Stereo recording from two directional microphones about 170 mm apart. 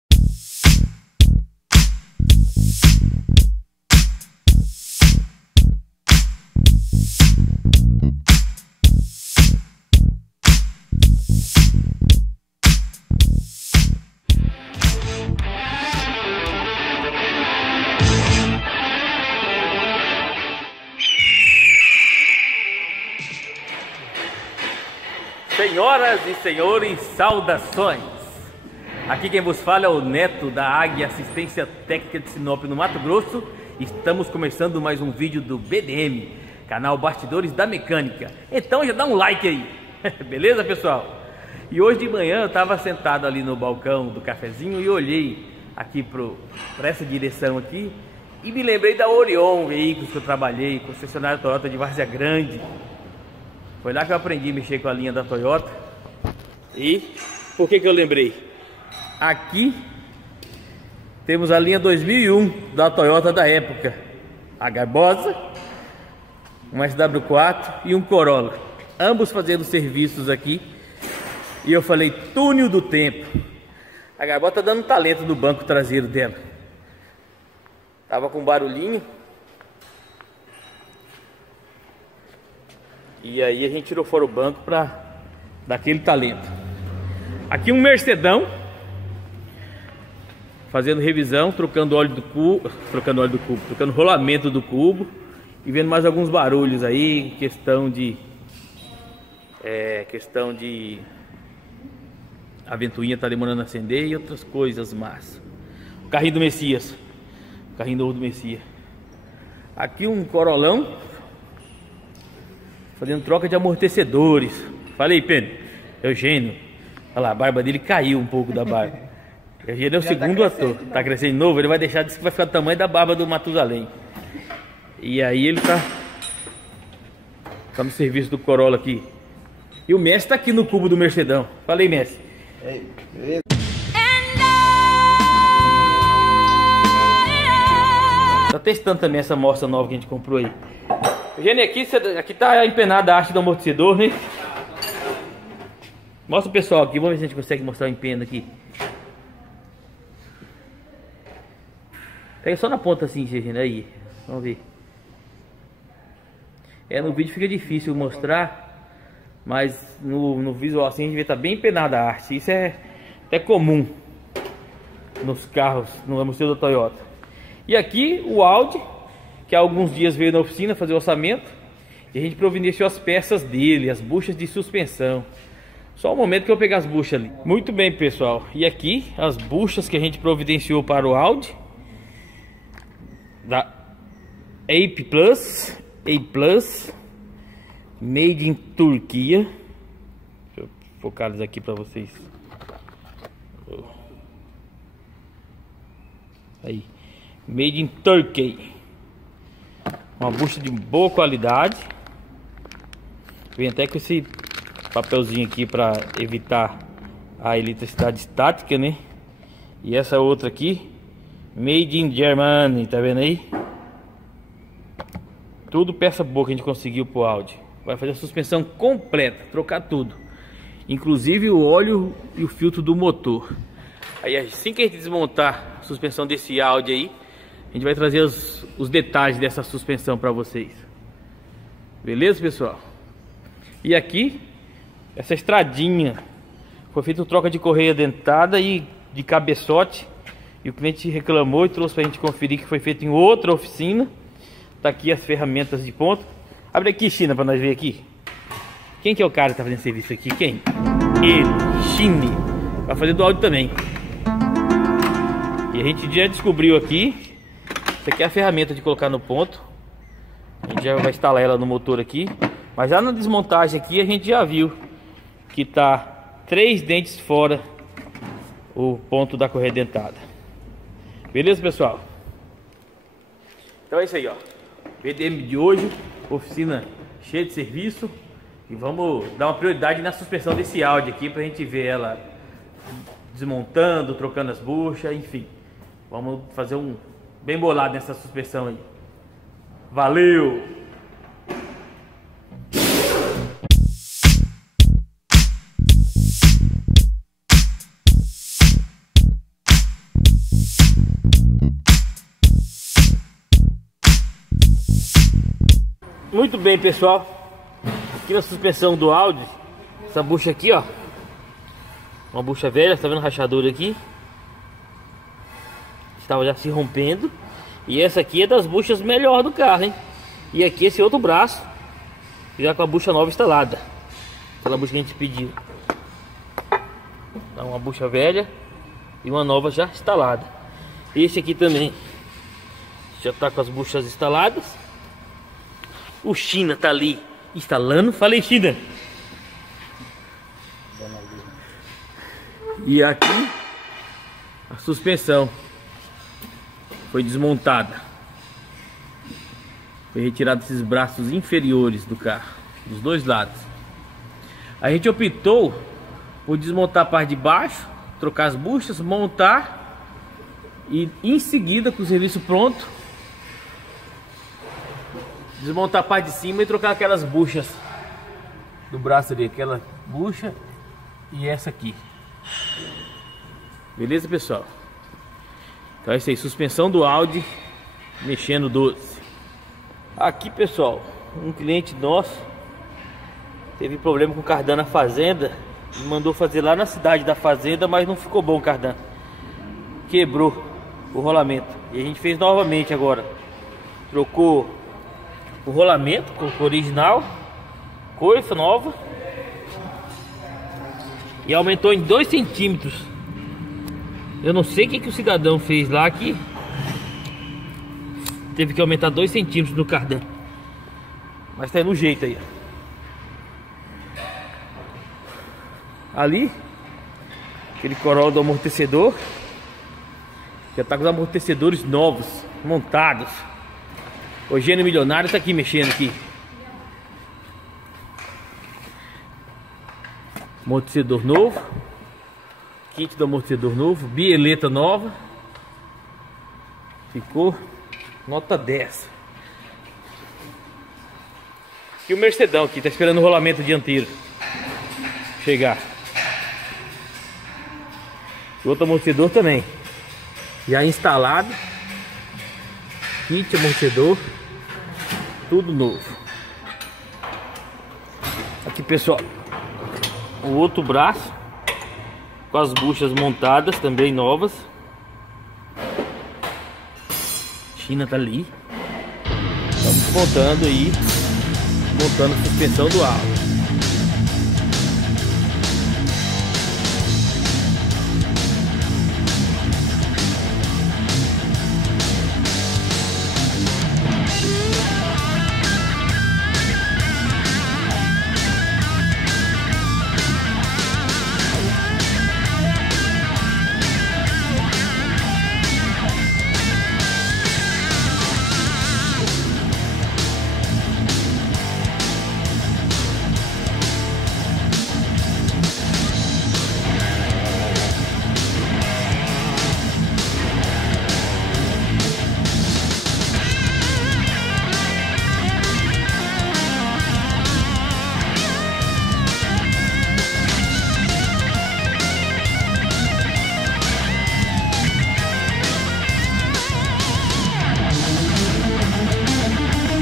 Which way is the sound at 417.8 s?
15° right (ahead or behind).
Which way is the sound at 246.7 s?
20° left (ahead or behind).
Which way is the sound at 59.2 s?
20° right (ahead or behind).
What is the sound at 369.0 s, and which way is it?
A man's voice, centre (ahead or behind).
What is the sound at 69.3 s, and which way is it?
A man's voice, 20° right (ahead or behind).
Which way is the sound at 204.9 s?
15° right (ahead or behind).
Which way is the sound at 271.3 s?
Centre (ahead or behind).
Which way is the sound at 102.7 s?
5° right (ahead or behind).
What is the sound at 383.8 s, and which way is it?
A man's voice, 5° right (ahead or behind).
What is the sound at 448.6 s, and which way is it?
A man's voice, centre (ahead or behind).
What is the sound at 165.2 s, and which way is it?
A man's voice, 10° left (ahead or behind).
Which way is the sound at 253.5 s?
5° right (ahead or behind).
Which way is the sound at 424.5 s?
10° right (ahead or behind).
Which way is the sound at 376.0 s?
Centre (ahead or behind).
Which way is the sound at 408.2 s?
5° right (ahead or behind).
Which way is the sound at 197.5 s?
10° right (ahead or behind).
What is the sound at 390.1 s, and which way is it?
A man's voice, 5° right (ahead or behind).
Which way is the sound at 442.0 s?
Centre (ahead or behind).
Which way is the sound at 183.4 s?
10° right (ahead or behind).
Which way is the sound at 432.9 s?
10° right (ahead or behind).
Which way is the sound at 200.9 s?
15° right (ahead or behind).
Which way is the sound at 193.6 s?
10° right (ahead or behind).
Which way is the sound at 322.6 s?
15° right (ahead or behind).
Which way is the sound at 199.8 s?
20° right (ahead or behind).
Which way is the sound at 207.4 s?
15° right (ahead or behind).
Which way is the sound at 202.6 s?
20° right (ahead or behind).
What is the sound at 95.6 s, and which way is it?
A man's voice, 15° left (ahead or behind).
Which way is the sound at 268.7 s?
Centre (ahead or behind).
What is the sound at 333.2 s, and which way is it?
A man's voice, 5° right (ahead or behind).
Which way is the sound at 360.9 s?
10° right (ahead or behind).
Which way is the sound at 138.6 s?
5° right (ahead or behind).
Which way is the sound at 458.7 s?
20° right (ahead or behind).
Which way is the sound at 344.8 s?
10° right (ahead or behind).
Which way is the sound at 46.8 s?
15° right (ahead or behind).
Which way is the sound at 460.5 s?
10° right (ahead or behind).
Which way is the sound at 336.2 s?
Centre (ahead or behind).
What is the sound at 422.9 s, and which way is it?
A man's voice, 10° right (ahead or behind).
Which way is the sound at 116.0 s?
10° right (ahead or behind).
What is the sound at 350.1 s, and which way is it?
A man's voice, 5° right (ahead or behind).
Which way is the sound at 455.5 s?
20° right (ahead or behind).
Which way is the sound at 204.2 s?
25° right (ahead or behind).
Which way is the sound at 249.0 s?
Centre (ahead or behind).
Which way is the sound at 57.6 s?
55° right (ahead or behind).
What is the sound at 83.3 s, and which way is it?
A man's voice, 20° right (ahead or behind).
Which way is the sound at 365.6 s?
Centre (ahead or behind).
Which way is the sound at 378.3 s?
10° right (ahead or behind).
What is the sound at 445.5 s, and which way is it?
A man's voice, 5° right (ahead or behind).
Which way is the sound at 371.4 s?
5° right (ahead or behind).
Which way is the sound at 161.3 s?
10° left (ahead or behind).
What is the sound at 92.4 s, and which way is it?
A man's voice, 10° right (ahead or behind).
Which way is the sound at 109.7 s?
15° right (ahead or behind).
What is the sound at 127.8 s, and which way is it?
Speech, centre (ahead or behind).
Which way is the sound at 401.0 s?
15° right (ahead or behind).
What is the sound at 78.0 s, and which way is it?
A man's voice, 20° right (ahead or behind).